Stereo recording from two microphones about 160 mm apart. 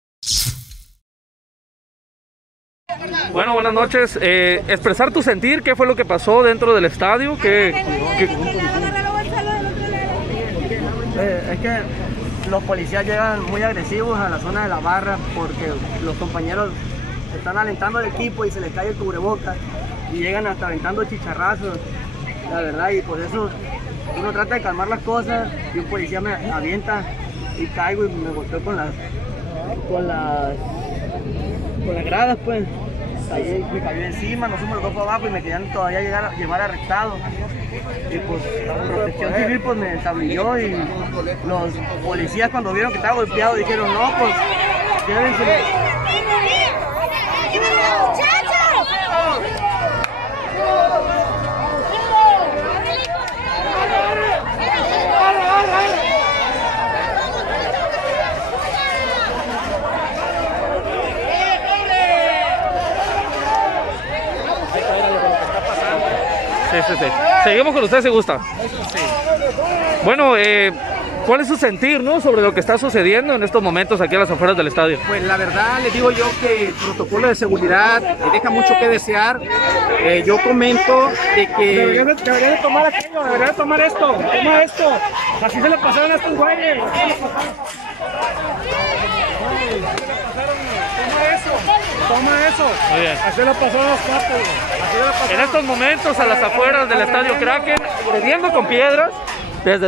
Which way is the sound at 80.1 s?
5° right (ahead or behind).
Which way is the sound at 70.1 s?
5° right (ahead or behind).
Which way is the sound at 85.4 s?
65° right (ahead or behind).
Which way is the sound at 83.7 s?
35° right (ahead or behind).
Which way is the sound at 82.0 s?
55° right (ahead or behind).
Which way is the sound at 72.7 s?
15° right (ahead or behind).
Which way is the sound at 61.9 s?
70° right (ahead or behind).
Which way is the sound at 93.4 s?
70° right (ahead or behind).